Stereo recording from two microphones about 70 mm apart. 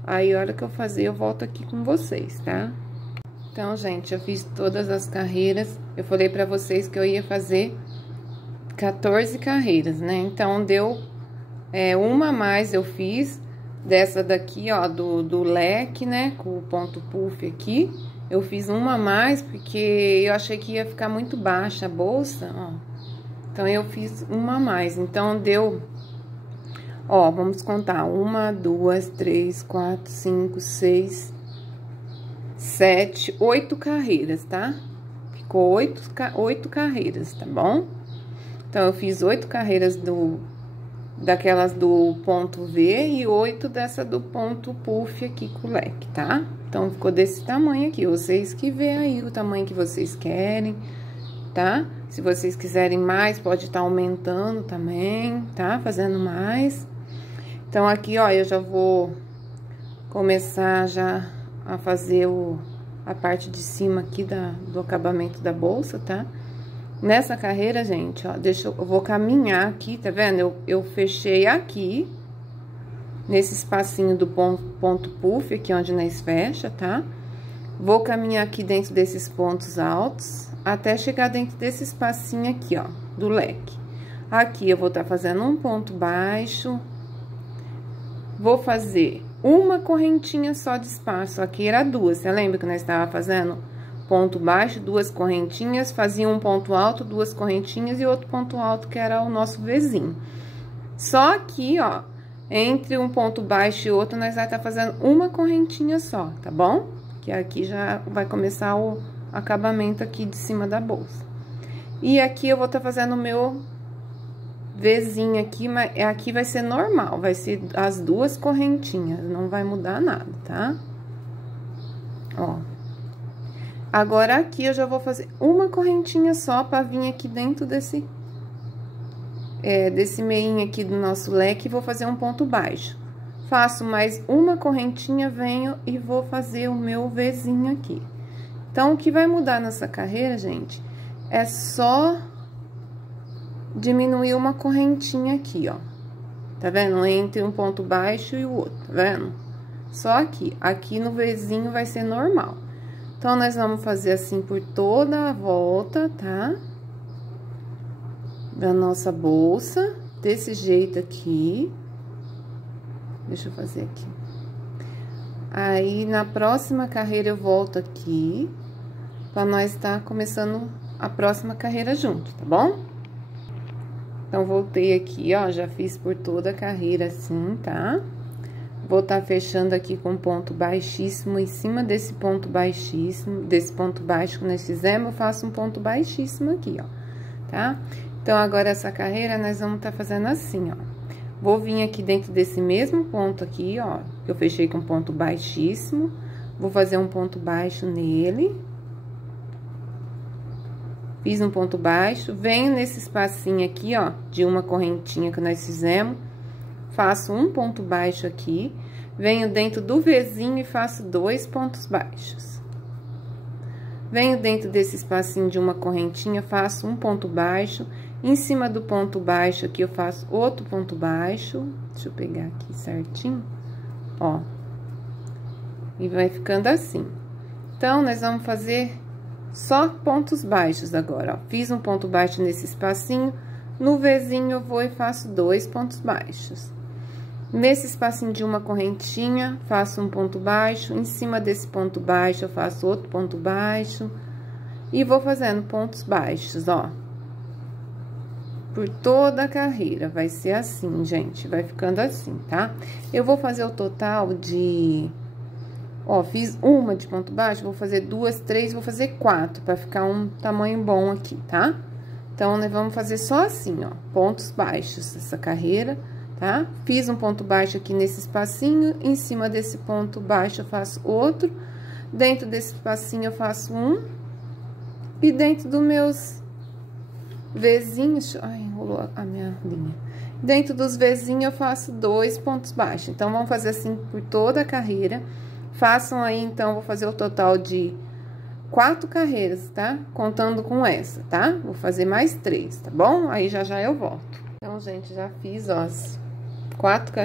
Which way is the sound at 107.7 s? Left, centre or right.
Right.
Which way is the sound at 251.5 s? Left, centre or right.
Right.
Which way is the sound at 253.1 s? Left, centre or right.
Right.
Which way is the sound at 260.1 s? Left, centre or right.
Right.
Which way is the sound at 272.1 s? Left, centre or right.
Right.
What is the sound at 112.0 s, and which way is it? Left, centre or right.
A woman's voice, right.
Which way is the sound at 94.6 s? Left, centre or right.
Centre.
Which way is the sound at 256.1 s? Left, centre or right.
Right.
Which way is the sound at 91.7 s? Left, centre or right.
Right.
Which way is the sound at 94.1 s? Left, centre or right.
Right.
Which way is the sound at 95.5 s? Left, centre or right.
Right.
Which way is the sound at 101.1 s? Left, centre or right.
Right.